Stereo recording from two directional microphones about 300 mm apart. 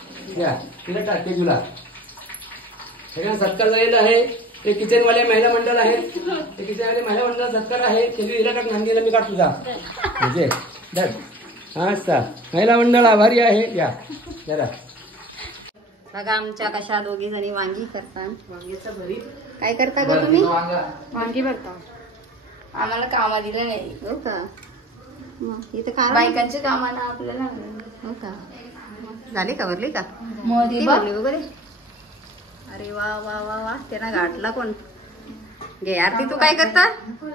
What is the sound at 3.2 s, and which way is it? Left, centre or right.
Speech, centre.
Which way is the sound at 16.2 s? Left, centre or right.
Centre.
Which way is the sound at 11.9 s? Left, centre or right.
Centre.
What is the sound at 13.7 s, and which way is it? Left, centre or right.
Speech, centre.